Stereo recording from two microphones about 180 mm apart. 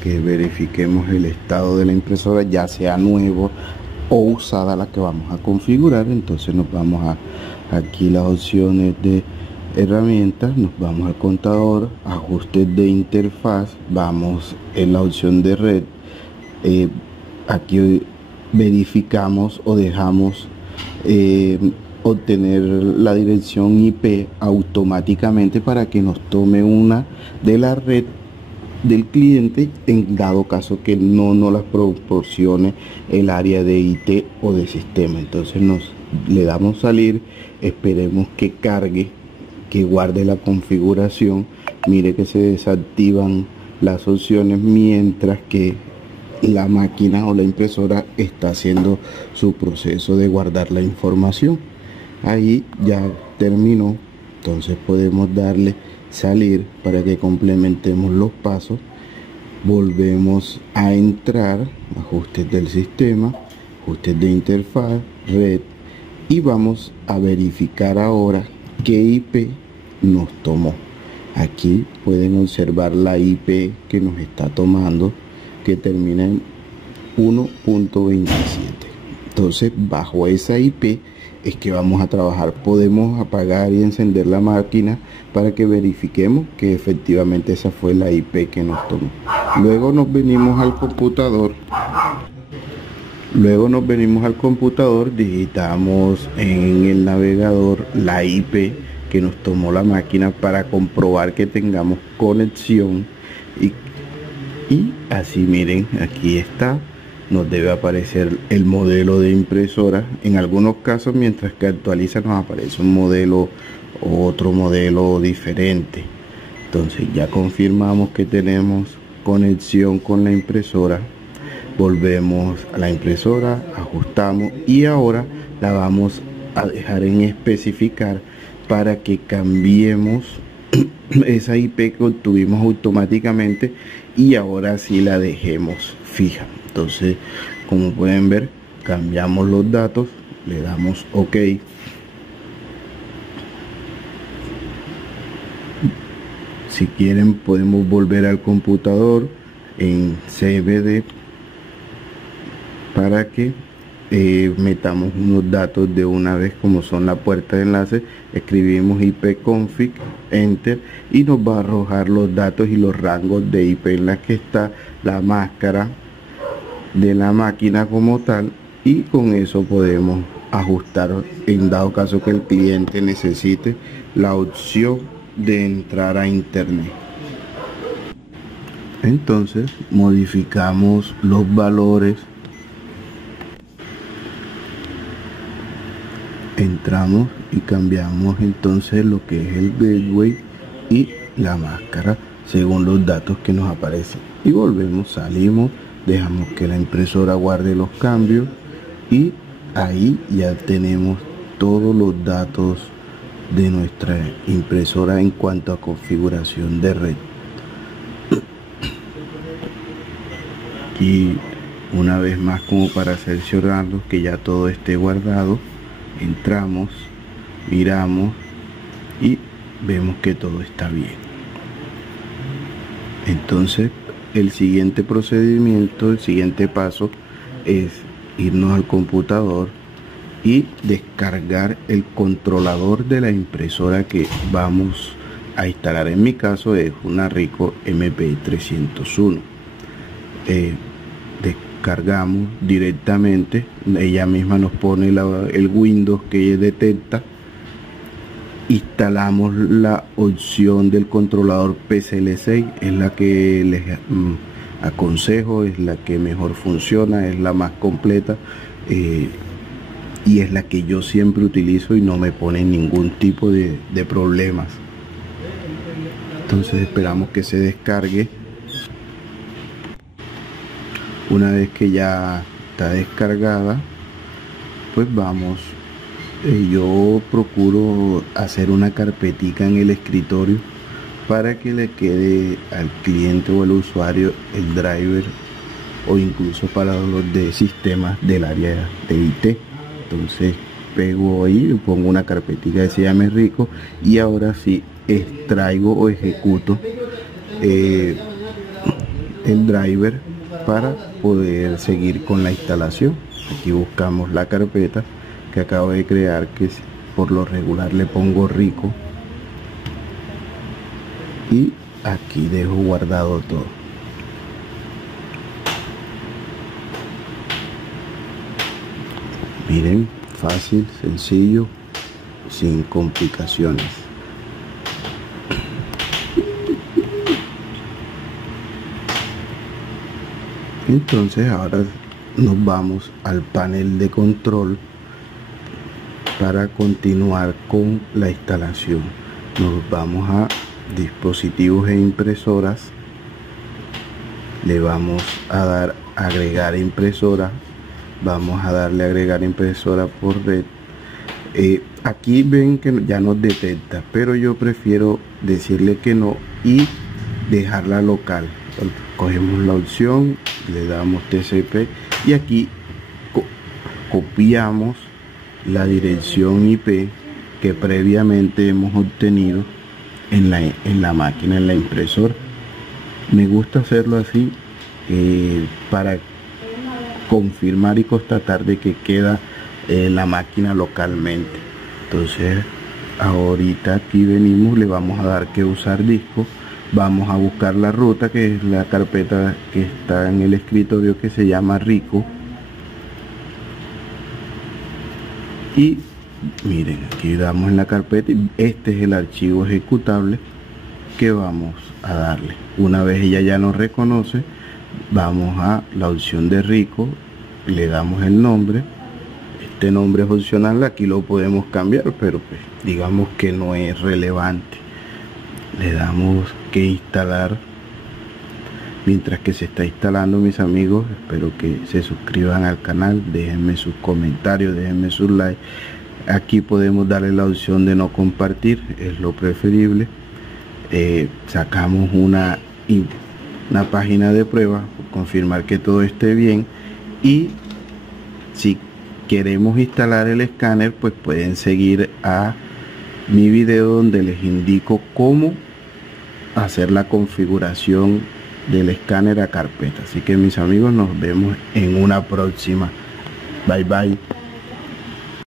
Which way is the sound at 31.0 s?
Centre (ahead or behind).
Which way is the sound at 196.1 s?
15° right (ahead or behind).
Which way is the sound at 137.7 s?
Centre (ahead or behind).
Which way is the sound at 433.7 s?
Centre (ahead or behind).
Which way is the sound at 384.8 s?
Centre (ahead or behind).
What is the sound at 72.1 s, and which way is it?
Speech, 30° right (ahead or behind).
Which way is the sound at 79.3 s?
25° right (ahead or behind).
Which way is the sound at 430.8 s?
Centre (ahead or behind).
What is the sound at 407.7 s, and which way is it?
Speech, 10° right (ahead or behind).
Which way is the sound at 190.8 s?
10° right (ahead or behind).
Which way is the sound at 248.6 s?
10° right (ahead or behind).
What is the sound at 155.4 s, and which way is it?
Speech, 10° right (ahead or behind).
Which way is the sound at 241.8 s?
10° right (ahead or behind).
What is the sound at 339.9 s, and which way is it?
Speech, 15° right (ahead or behind).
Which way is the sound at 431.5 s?
Centre (ahead or behind).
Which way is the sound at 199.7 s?
15° right (ahead or behind).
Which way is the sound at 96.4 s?
Centre (ahead or behind).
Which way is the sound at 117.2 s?
Centre (ahead or behind).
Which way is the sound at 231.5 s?
25° right (ahead or behind).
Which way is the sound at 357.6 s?
15° right (ahead or behind).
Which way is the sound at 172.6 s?
25° right (ahead or behind).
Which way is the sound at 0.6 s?
10° right (ahead or behind).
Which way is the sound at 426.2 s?
5° right (ahead or behind).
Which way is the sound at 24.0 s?
5° right (ahead or behind).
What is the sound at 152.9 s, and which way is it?
Speech, 10° right (ahead or behind).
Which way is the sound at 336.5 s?
20° right (ahead or behind).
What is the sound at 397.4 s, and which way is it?
A man's voice, 5° right (ahead or behind).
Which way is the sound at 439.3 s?
Centre (ahead or behind).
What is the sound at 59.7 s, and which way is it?
Speech, 30° right (ahead or behind).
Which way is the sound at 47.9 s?
25° right (ahead or behind).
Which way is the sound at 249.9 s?
10° right (ahead or behind).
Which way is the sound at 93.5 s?
Centre (ahead or behind).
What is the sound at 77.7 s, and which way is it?
Speech, 25° right (ahead or behind).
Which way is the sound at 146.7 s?
5° right (ahead or behind).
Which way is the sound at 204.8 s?
10° right (ahead or behind).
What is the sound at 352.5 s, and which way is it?
Speech, 5° right (ahead or behind).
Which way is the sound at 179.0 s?
10° right (ahead or behind).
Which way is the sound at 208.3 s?
Centre (ahead or behind).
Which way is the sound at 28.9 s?
10° right (ahead or behind).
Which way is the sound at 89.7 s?
25° right (ahead or behind).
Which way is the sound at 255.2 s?
10° right (ahead or behind).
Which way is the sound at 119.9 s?
Centre (ahead or behind).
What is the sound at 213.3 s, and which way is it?
Speech, 10° right (ahead or behind).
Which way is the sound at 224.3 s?
5° right (ahead or behind).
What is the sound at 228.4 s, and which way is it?
Speech, centre (ahead or behind).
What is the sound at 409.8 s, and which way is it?
Speech, 5° right (ahead or behind).